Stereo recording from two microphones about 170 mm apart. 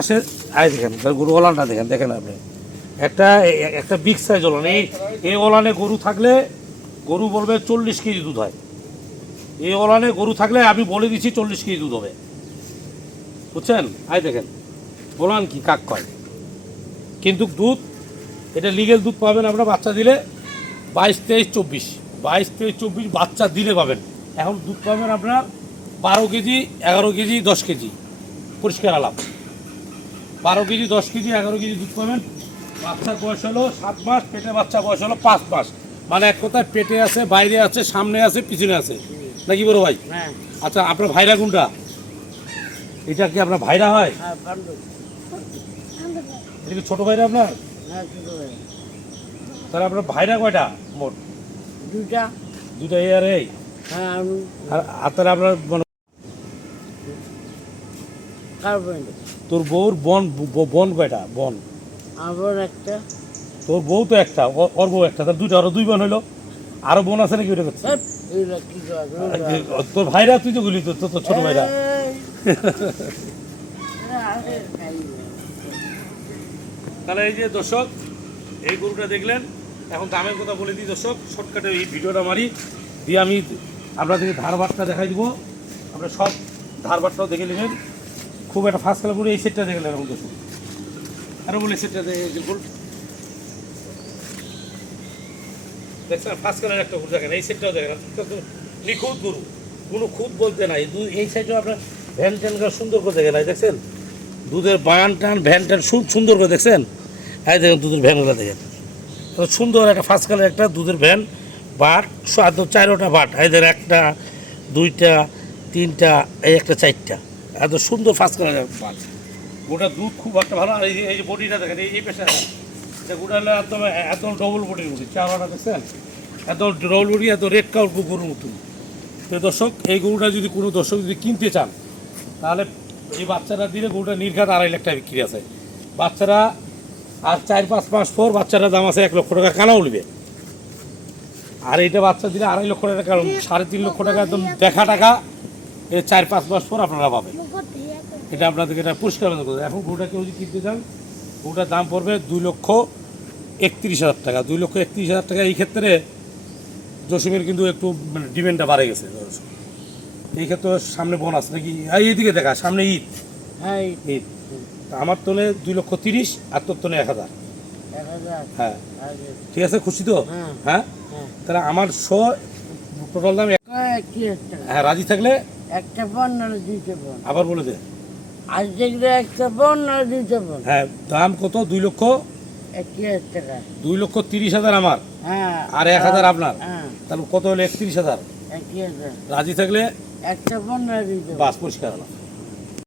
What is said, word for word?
আয় দেখেন গরু ওলানটা দেখেন দেখেন আপনি একটা একটা বিগ সাইজ ওলান এই এই ওলানে গরু থাকলে গরু বলবে চল্লিশ কেজি দুধ হয় এই ওলানে গরু থাকলে আমি বলে দিচ্ছি চল্লিশ কেজি দুধ হবে বুঝছেন আয় দেখেন ওলান কি কাক কয় কিন্তু দুধ এটা লিগেল দুধ পাবেন আপনারা বাচ্চা দিলে বাইশ তেইশ চব্বিশ বাইশ তেইশ চব্বিশ বাচ্চা দিলে পাবেন এখন দুধ পাবেন আপনার বারো কেজি এগারো কেজি দশ কেজি পরিষ্কার আলাপ বারো কেজি দশ কেজি এগারো কেজি দুধ পাবেন বাচ্চার বয়স হলো সাত মাস পেটে বাচ্চা বয়স হলো পাঁচ মাস মানে এক কথায় পেটে আছে বাইরে আছে সামনে আছে পিছনে আছে নাকি বড় ভাই আচ্ছা আপনার ভাইরা কোনটা এটা কি আপনার ভাইরা হয় এটা কি ছোট ভাইরা আপনার তাহলে আপনার ভাইরা কয়টা মোট দুইটা দুইটা ইয়ার এই আর তাহলে আপনার তোর বউর বন বন কয়টা বন আমার একটা তোর বউ তো একটা ওর বউ একটা তাহলে দুইটা আরো দুই বোন হইলো আরো বোন আছে নাকি ওটা করছে তোর ভাইরা তুই তো গুলি তো তোর ছোট ভাইরা তাহলে এই যে দর্শক এই গরুটা দেখলেন এখন দামের কথা বলে দিই দর্শক শর্টকাটে এই ভিডিওটা মারি দিয়ে আমি আপনাদেরকে ধারবারটা দেখাই দিব আপনারা সব ধারবারটাও দেখে নেবেন খুব একটা ফার্স্ট কালার গরু এই সেটটা দেখলেন এখন দর্শক আরো বলে সেটটা দেখুন দেখছেন ফার্স্ট কালার একটা গরু দেখেন এই সেটটাও দেখেন নিখুঁত গরু কোনো খুঁত বলতে নাই দুধ এই সাইডেও আপনার ভ্যান ট্যান সুন্দর করে দেখেন এই দেখছেন দুধের বায়ান টান ভ্যান ট্যান সুন্দর করে দেখছেন এই দেখেন দুধের ভ্যানগুলো দেখেন সুন্দর একটা ফার্স্ট কালার একটা দুধের ভ্যান বাট চারোটা বাট এদের একটা দুইটা তিনটা এই একটা চারটা এত সুন্দর ফার্স্ট কালার বাট গোটা দুধ খুব একটা ভালো আর এই যে বডিটা দেখেন এই পেশা এটা গোটা হলে একদম এত ডবল বডির মতো চারোটা দেখছেন এত ডবল বডি এত রেড কাউর গরুর মতন তো দর্শক এই গরুটা যদি কোনো দর্শক যদি কিনতে চান তাহলে এই বাচ্চারা দিলে গরুটা নির্ঘাত আড়াই লাখ টাকা বিক্রি আছে বাচ্চারা আর চার পাঁচ মাস পর বাচ্চারা দাম আছে এক লক্ষ টাকা কানা উঠবে আর এইটা বাচ্চা দিলে আড়াই লক্ষ টাকা সাড়ে তিন লক্ষ টাকা একদম দেখা টাকা এই চার পাঁচ মাস পর আপনারা পাবেন এটা আপনাদেরকে এটা পরিষ্কার করতে এখন গরুটা কেউ যদি কিনতে চান গরুটার দাম পড়বে দুই লক্ষ একত্রিশ হাজার টাকা দুই লক্ষ একত্রিশ হাজার টাকা এই ক্ষেত্রে জসিমের কিন্তু একটু মানে ডিমান্ডটা বাড়ে গেছে এই ক্ষেত্রে সামনে বোনাস নাকি এইদিকে দেখা সামনে ঈদ হ্যাঁ ঈদ আমার তোলে দুই লক্ষ তিরিশ আর তোর তোলে এক হাজার হ্যাঁ ঠিক আছে খুশি তো হ্যাঁ তাহলে আমার শো টোটাল দাম হ্যাঁ রাজি থাকলে একটা বোন নাহলে দুইটা বোন আবার বলে দে আজ দেখলে একটা বোন নাহলে দুইটা বোন হ্যাঁ দাম কত দুই লক্ষ একত্রিশ টাকা দুই লক্ষ তিরিশ হাজার আমার হ্যাঁ আর এক হাজার আপনার তাহলে কত হলো একত্রিশ হাজার রাজি থাকলে একটা বোন নাহলে দুইটা বাস পরিষ্কার হলো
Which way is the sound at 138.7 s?
35° right (ahead or behind).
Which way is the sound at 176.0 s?
15° left (ahead or behind).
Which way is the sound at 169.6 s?
Centre (ahead or behind).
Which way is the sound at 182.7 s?
60° left (ahead or behind).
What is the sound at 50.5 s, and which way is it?
Speech, centre (ahead or behind).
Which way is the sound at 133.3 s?
Centre (ahead or behind).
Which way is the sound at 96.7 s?
80° left.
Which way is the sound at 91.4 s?
75° left (ahead or behind).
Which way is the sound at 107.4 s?
60° left (ahead or behind).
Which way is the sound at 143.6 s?
35° left (ahead or behind).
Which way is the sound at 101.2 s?
50° left (ahead or behind).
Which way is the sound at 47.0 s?
20° right (ahead or behind).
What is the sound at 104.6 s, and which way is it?
A man's voice, 65° left (ahead or behind).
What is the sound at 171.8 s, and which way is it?
Speech, 25° right (ahead or behind).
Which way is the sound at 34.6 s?
60° left (ahead or behind).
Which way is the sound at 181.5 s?
25° right (ahead or behind).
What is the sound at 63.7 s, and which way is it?
A man's voice, 10° left (ahead or behind).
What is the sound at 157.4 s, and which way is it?
A man's voice, 5° right (ahead or behind).